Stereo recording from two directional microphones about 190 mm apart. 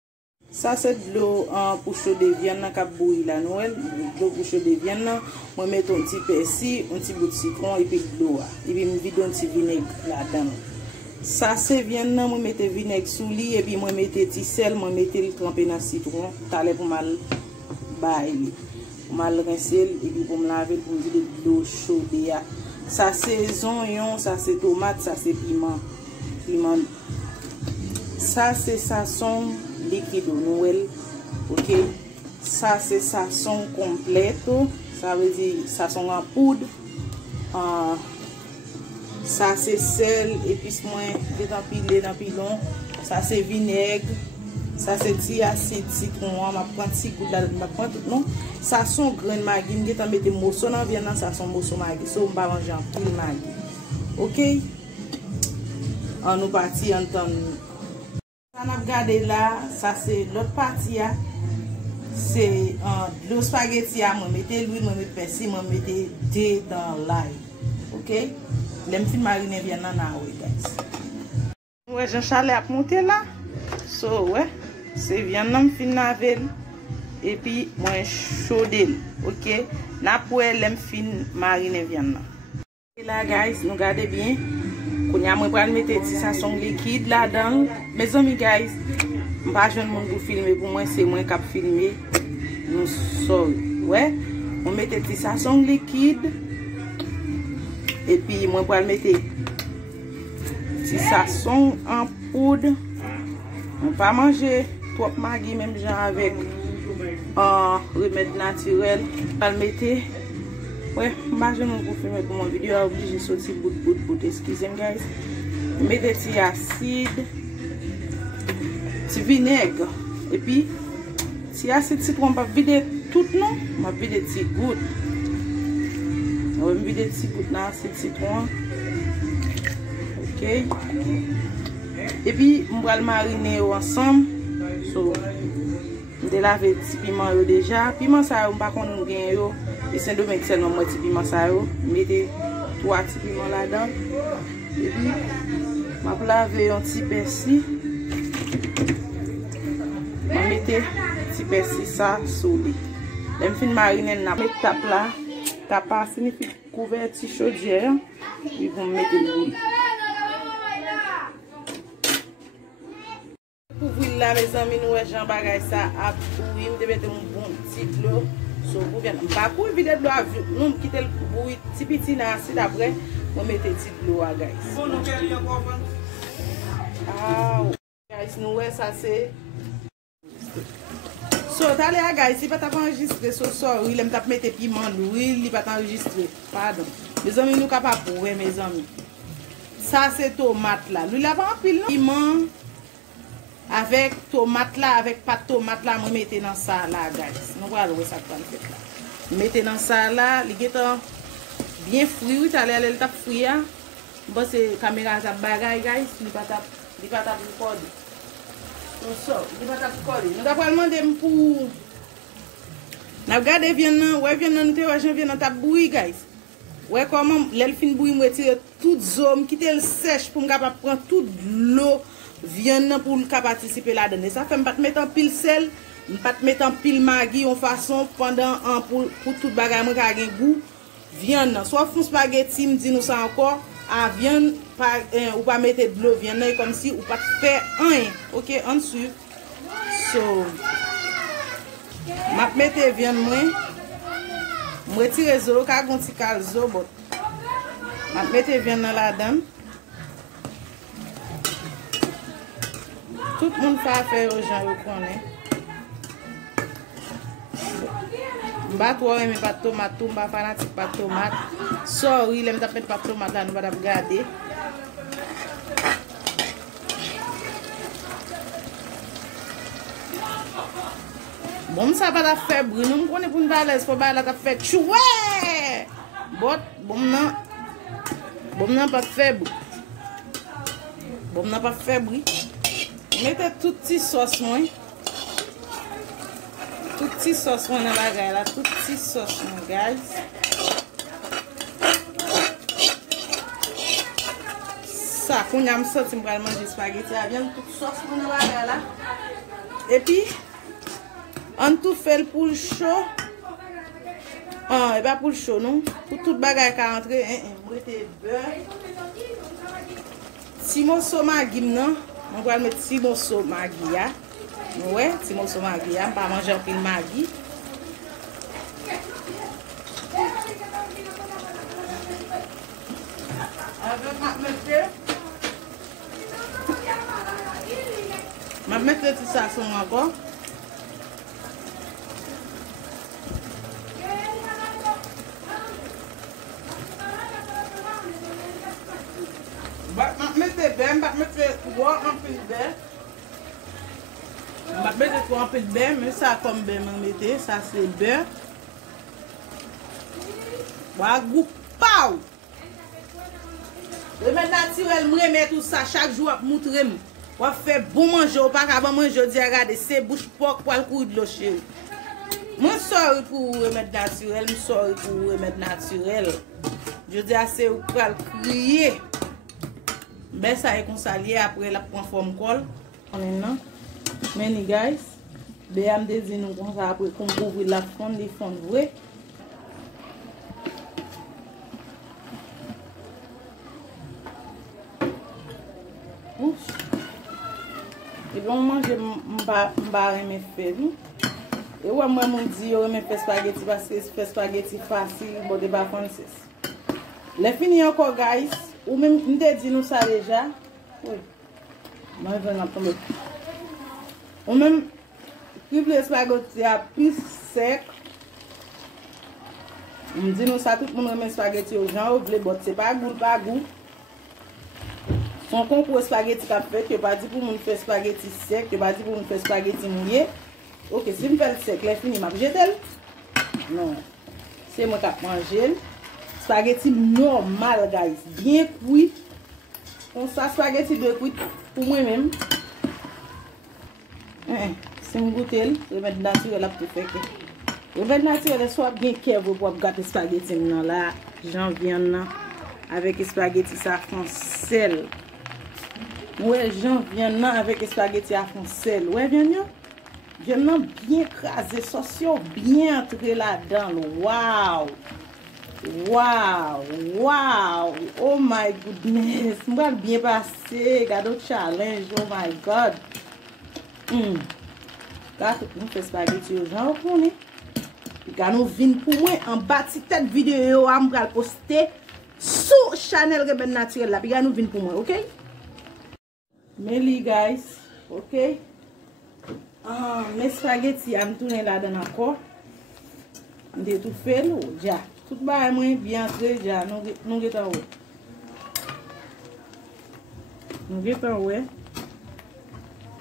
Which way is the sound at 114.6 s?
5° left (ahead or behind).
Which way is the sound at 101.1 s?
10° left (ahead or behind).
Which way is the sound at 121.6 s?
10° left (ahead or behind).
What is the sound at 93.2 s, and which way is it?
A woman's voice, 10° left (ahead or behind).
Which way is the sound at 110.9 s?
5° left (ahead or behind).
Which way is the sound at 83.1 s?
5° left (ahead or behind).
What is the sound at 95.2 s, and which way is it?
Music, 10° left (ahead or behind).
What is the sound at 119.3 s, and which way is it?
Speech, 10° left (ahead or behind).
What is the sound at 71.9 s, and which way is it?
A woman's voice, 10° left (ahead or behind).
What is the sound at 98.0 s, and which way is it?
Music, 15° left (ahead or behind).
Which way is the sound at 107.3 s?
10° left (ahead or behind).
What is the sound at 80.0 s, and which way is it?
A woman's voice, 10° left (ahead or behind).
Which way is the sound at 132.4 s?
10° left (ahead or behind).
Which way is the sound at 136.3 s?
10° left (ahead or behind).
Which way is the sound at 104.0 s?
10° left (ahead or behind).